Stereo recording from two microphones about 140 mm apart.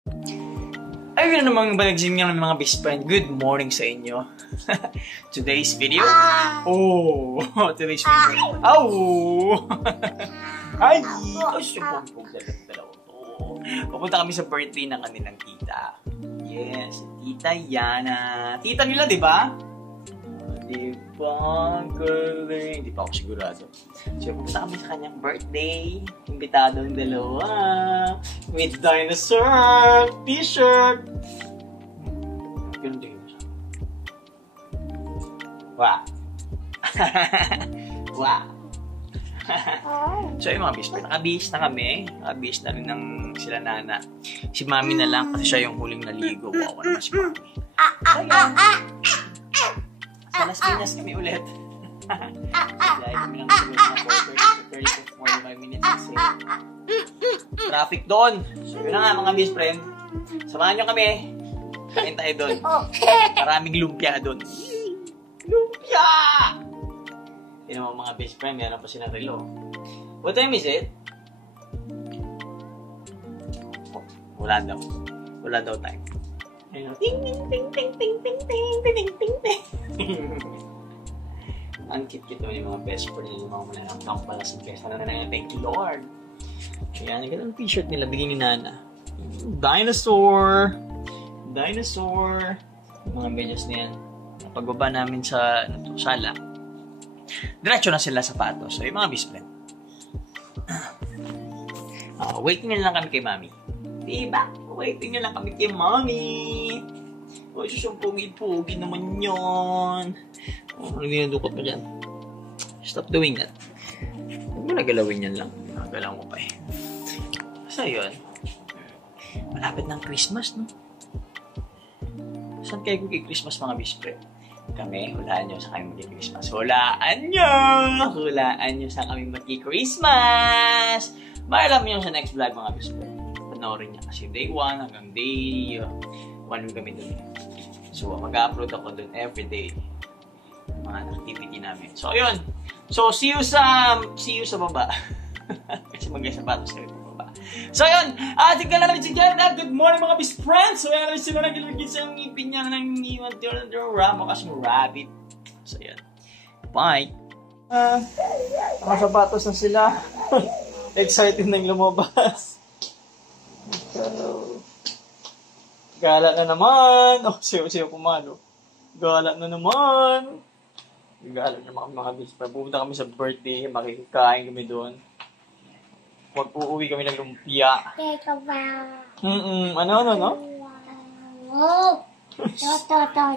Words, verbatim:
Ayun na namang banagsim ng mga best friend. Good morning sa inyo. Today's video. Oh, today's video. Oh, ay, supong-pong dalaw-dalaw to. Pupunta kami sa birthday ng kanilang tita. Yes, Tita Yana. Tita nila, di ba? Di ba? Galing. Di pa ako sigurado. So, pupunta kami sa kanyang birthday. Imbitado ang dalawa. With dinosaur t-shirt. Ganun din yun siya. Wow. Wow. So, yung mga bis, nakabis na kami. Nakabis na rin ng sila nana. Si mami na lang kasi siya yung huling naligo. Wow, naman si mami. Ayan. Sa Las Piñas kami ulit. Dahil kami lang siguro mga thirty to forty-five minutes kasi traffic doon. So, yun na nga mga best friend. Samahan nyo kami. Kain tayo doon. Maraming lumpia doon. Lumpia! Yun naman mga best friend. Meron pa silang relo. What time is it? Oh, wala daw. Wala daw time. Ayun. Ting, ting, ting, ting, ting, ting, ting, ting, ting, ting. Ang cute-cute naman yung mga best friend nila. Yung mga mananapang pala sa best friend na thank you Lord. Ayan, yung ganun t-shirt nila. Bigyan ni Nana. Dinosaur. Dinosaur. Yung mga medyas na yan. Pagbaba namin sa ano to, sala. Diretso na sila sapatos. So, yung mga best friend. Uh, waiting na lang kami kay Mami. Diba? Waiting na lang kami kay Mami. O, susumpungin-pugin naman yun. O, ano ginadukot mo dyan? Stop doing that. Huwag mo nagalawin yan lang. Nagalaw mo pa eh. Basta yun. Malapit ng Christmas, no? Saan kayo kikik-Christmas mga bispre? Kami, hulaan nyo sa kami mag-Christmas. Hulaan nyo! Hulaan nyo sa kami mag-Christmas! Maalam nyo sa next vlog mga bispre. Panoorin niya kasi day one hanggang day one uh, kami doon. So, mag-upload ako doon everyday. Mga activity namin. So, ayun. So, see you sa see you sa baba. Kasi mag-sapatos kayo sa baba. So, ayun. Ah, tingnan na namin si Gerda. Good morning mga best friends. So, ayun namin sila nagilagin sa ngipin niya ng iwan doon ng ramo kasi yung rabbit. So, ayun. Bye. Ah, uh, mga sapatos na sila. Excited nang lumabas. So, gala na naman. Oh, siyo-siyo pumalo. Gala na naman. Gala na mga mga bispa. Pupunta kami sa birthday. Makikikain kami doon. Mag-uuwi kami ng lumpia. Mm-mm. Ano, ano, ano? Oh!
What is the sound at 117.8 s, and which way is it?
Speech, centre (ahead or behind).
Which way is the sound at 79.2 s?
40° right (ahead or behind).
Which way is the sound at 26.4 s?
15° right (ahead or behind).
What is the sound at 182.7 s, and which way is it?
A woman's voice, 25° right (ahead or behind).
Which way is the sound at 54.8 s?
30° left (ahead or behind).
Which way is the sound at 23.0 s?
Centre (ahead or behind).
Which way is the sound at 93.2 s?
80° right.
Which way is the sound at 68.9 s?
50° right (ahead or behind).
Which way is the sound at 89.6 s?
20° right (ahead or behind).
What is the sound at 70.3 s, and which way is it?
Speech, 50° right (ahead or behind).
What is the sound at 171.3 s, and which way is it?
A man's voice, 30° left (ahead or behind).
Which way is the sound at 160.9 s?
25° left (ahead or behind).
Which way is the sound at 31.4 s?
Centre (ahead or behind).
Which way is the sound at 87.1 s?
30° right (ahead or behind).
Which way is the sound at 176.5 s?
15° left (ahead or behind).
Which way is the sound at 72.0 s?
Centre (ahead or behind).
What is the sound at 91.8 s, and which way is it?
Speech, 70° right (ahead or behind).